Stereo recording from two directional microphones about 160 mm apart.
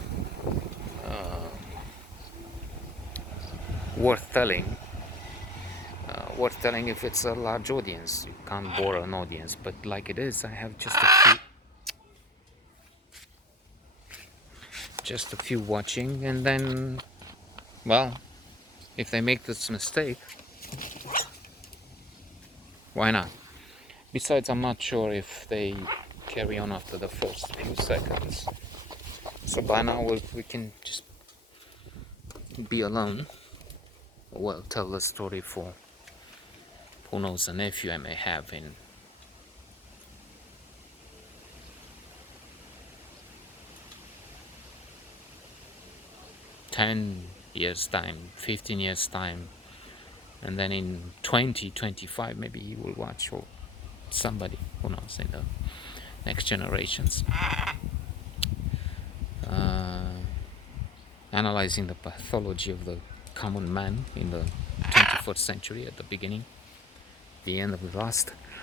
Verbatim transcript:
uh, worth telling. Uh, worth telling if it's a large audience. You can't bore an audience, but like it is, I have just a few, just a few watching, and then, well, if they make this mistake, why not? Besides, I'm not sure if they carry on after the first few seconds. So by now we'll, we can just be alone. Well, tell the story for who knows, a nephew I may have in ten years time, fifteen years time, and then in twenty, twenty-five maybe he will watch, or somebody, who knows, in the next generations. Uh, analyzing the pathology of the common man in the twenty-first century at the beginning, the end of the last.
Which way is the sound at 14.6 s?
5° left (ahead or behind).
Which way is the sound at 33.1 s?
40° left (ahead or behind).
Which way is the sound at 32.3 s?
25° left (ahead or behind).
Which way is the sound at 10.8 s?
20° right (ahead or behind).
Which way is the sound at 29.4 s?
20° left (ahead or behind).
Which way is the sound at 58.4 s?
35° left (ahead or behind).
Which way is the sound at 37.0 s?
30° left (ahead or behind).